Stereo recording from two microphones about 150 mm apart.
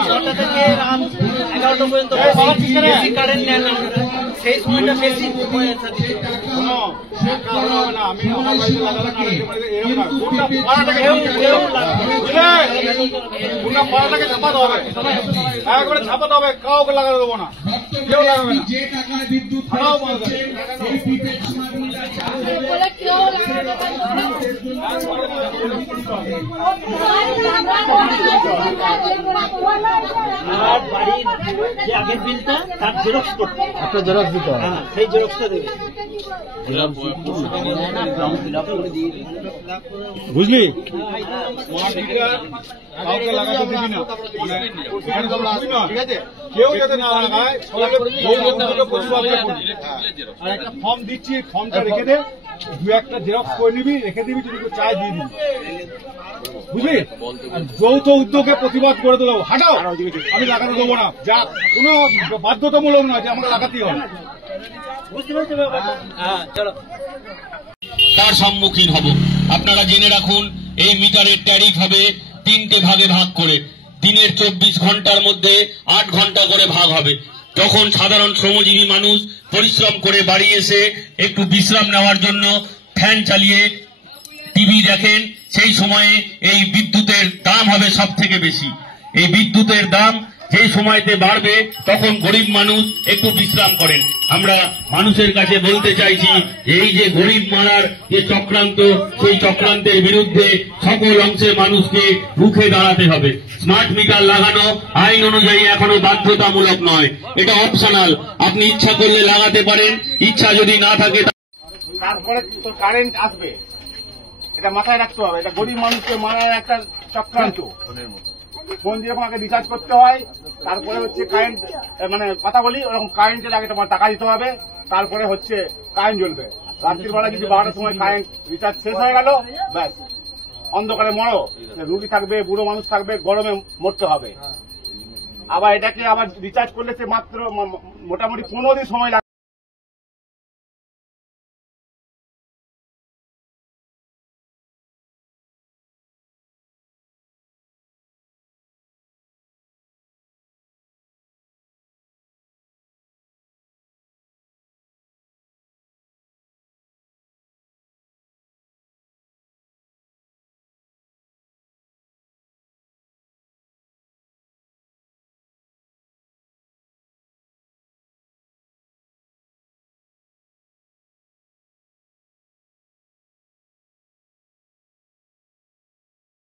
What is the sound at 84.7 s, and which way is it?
A man's voice, 15° right (ahead or behind).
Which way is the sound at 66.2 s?
Centre (ahead or behind).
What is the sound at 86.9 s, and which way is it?
A man's voice, centre (ahead or behind).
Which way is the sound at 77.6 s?
15° right (ahead or behind).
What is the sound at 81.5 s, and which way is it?
A man's voice, 10° right (ahead or behind).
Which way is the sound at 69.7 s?
45° right (ahead or behind).